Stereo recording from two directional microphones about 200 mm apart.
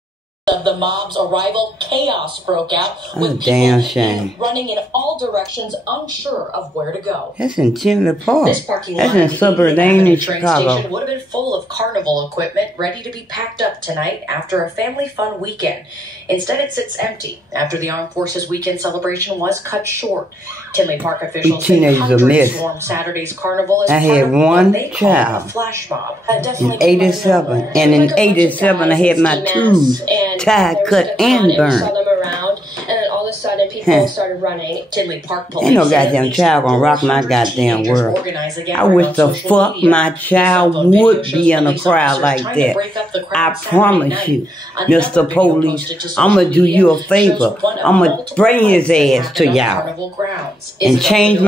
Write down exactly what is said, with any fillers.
Of the mob's arrival, chaos broke out with oh, damn shame. running in all directions, unsure of where to go. That's in Tinley Park. This parking lot That's in suburb in Chicago. Station would have been full of carnival equipment ready to be packed up tonight after a family fun weekend. Instead, it sits empty after the Armed Forces weekend celebration was cut short. Tinley Park officials say hundreds swarmed Saturday's carnival as I had one child. A flash mob. In eighty-seven, and in eighty-seven, I had my tubes tied, cut, and burned. Saw them around, and then all of a sudden, people huh. started running. Tinley Park police. Ain't no goddamn child gonna rock my goddamn world. I wish the fuck media. my child would be in a crowd like that. I promise you, Mister Police, I'm gonna do you a favor. I'm gonna bring his ass to y'all and change my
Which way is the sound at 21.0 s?
10° right (ahead or behind).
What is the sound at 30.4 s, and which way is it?
Speech, centre (ahead or behind).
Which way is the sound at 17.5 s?
15° right (ahead or behind).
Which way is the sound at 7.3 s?
5° right (ahead or behind).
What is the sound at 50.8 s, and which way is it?
Speech, centre (ahead or behind).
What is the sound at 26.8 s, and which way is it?
Speech, centre (ahead or behind).